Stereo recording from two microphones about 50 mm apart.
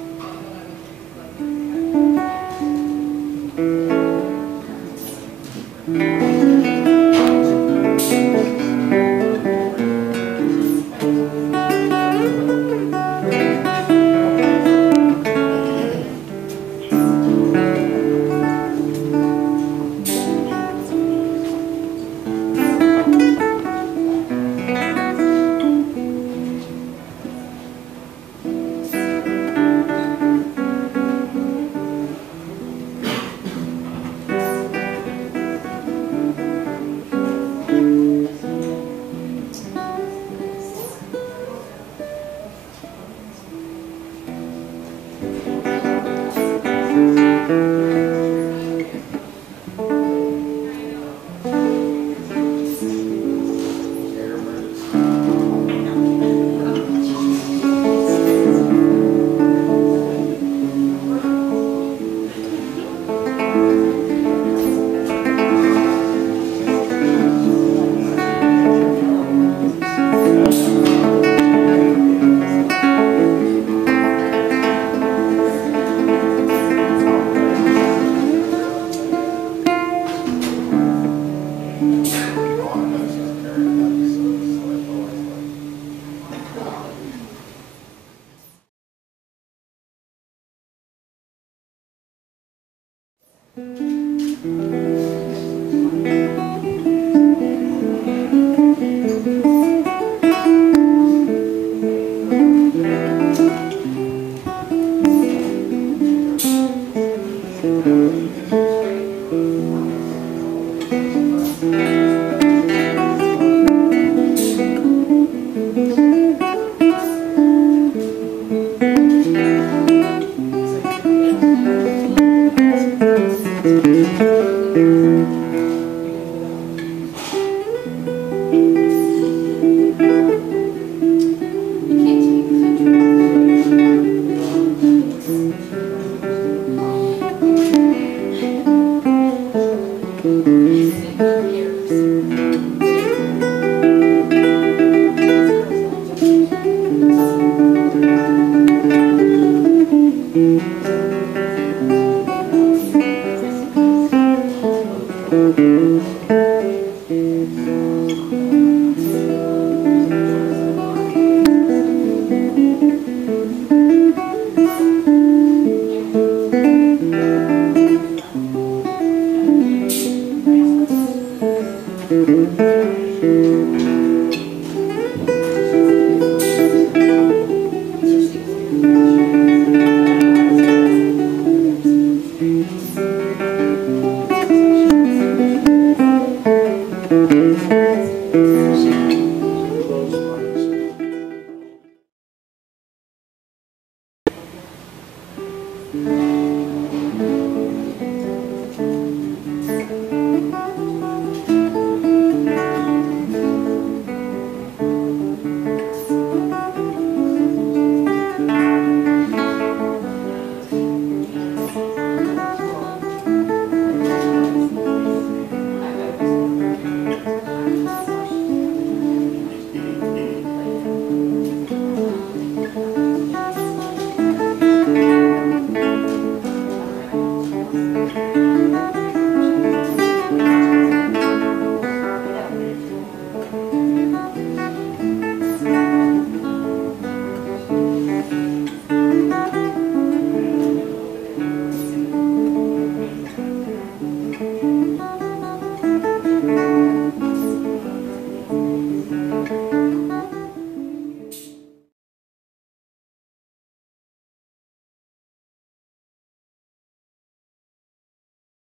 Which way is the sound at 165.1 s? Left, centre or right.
Centre.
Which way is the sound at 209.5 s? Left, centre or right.
Centre.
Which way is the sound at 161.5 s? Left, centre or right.
Centre.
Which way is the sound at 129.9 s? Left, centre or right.
Centre.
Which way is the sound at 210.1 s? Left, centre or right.
Centre.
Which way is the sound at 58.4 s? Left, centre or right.
Centre.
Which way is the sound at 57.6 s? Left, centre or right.
Left.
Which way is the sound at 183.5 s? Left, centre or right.
Centre.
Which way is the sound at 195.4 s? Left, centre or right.
Centre.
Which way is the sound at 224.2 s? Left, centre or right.
Centre.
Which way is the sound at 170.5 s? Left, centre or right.
Left.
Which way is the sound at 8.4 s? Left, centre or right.
Centre.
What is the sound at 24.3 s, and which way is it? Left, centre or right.
Guitar, centre.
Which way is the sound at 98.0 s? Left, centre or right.
Centre.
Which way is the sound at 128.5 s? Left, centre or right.
Centre.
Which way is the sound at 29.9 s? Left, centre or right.
Left.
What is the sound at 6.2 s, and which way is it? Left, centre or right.
Music, centre.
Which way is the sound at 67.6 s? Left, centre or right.
Centre.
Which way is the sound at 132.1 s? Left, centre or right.
Centre.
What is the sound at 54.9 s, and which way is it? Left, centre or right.
Music, centre.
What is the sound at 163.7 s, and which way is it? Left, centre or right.
Music, left.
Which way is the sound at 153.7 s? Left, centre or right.
Centre.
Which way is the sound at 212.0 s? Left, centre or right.
Centre.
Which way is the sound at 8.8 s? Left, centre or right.
Centre.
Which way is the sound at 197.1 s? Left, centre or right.
Centre.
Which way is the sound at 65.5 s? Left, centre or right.
Left.